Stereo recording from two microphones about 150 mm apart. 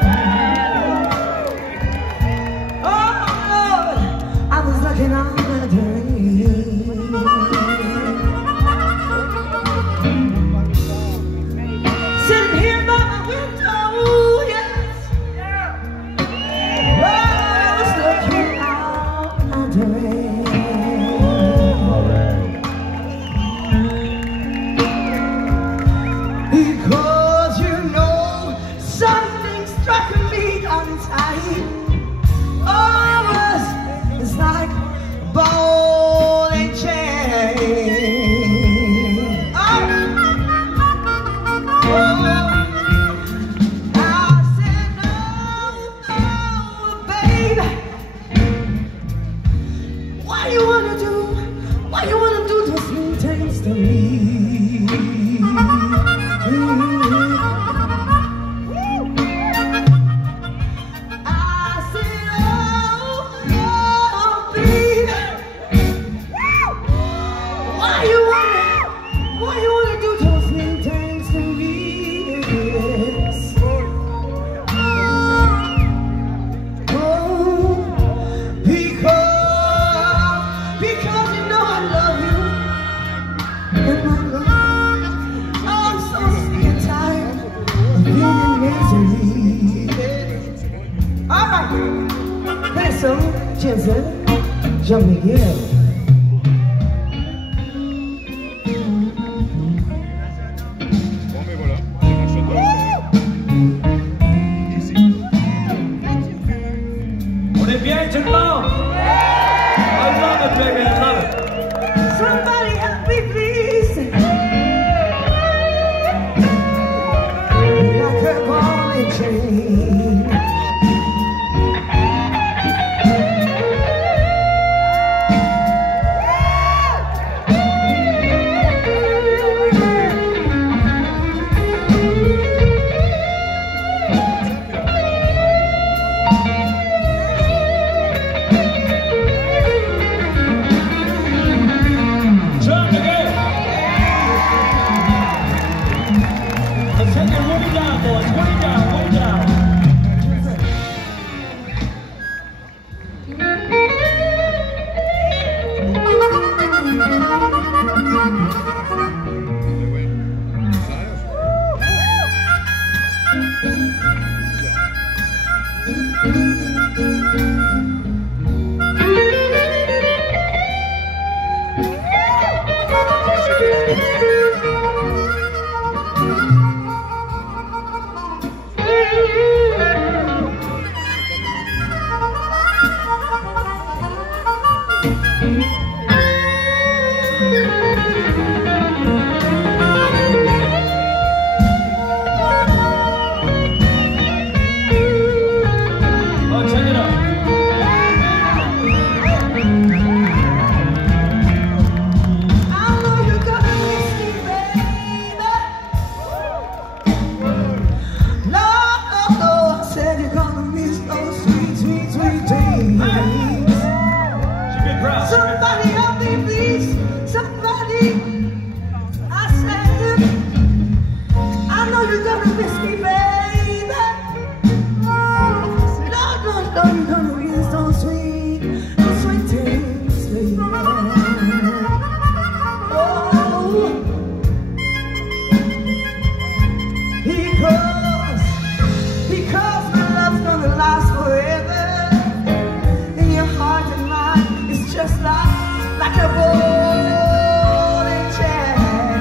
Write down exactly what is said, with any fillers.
Jean Miguel. Bon mais voilà, c'est un shot de la ici. On est bien tout le monde. I love it, baby, I love it. Somebody help me, please. Like a ball and chain.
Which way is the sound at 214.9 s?
25° right (ahead or behind).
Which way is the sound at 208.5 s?
25° right (ahead or behind).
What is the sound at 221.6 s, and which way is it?
Music, 25° right (ahead or behind).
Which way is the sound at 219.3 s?
25° right (ahead or behind).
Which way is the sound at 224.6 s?
20° right (ahead or behind).